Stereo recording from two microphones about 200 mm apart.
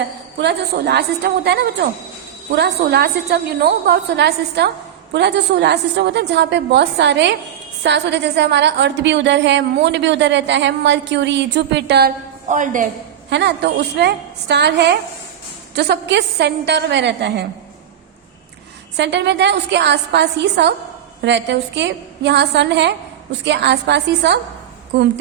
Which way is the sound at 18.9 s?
60° right (ahead or behind).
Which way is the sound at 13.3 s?
60° right (ahead or behind).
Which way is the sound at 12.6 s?
40° right (ahead or behind).